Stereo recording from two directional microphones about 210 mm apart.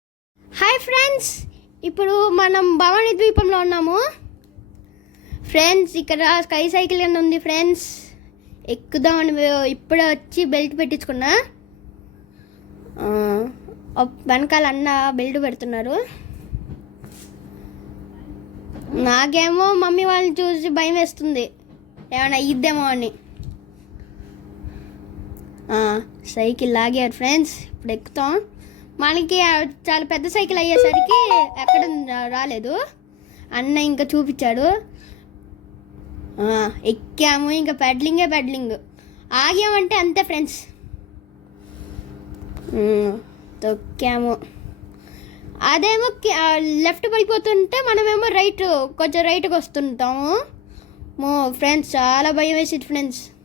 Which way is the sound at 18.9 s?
35° left (ahead or behind).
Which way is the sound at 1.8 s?
35° left (ahead or behind).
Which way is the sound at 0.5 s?
40° left (ahead or behind).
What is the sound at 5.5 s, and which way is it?
A woman's voice, 40° left (ahead or behind).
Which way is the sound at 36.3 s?
35° left (ahead or behind).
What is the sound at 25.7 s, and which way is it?
A woman's voice, 35° left (ahead or behind).